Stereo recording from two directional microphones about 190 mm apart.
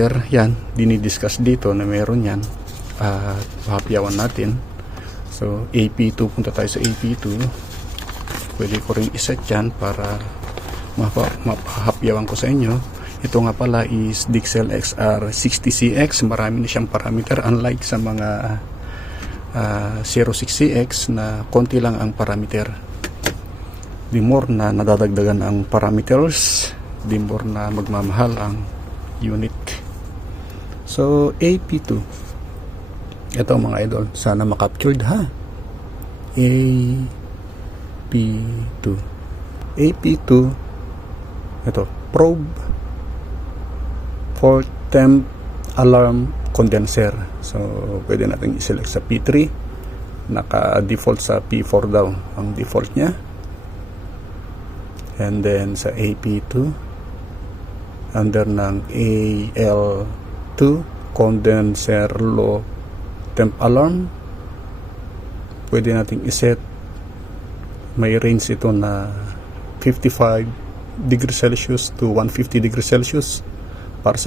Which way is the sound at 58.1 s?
20° right (ahead or behind).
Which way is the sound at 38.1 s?
25° right (ahead or behind).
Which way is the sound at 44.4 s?
15° right (ahead or behind).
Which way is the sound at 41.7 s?
15° right (ahead or behind).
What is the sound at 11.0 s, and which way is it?
Speech, centre (ahead or behind).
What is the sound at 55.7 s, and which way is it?
Speech, 15° right (ahead or behind).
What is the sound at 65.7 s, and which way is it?
Speech, 15° right (ahead or behind).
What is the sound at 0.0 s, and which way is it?
Speech, centre (ahead or behind).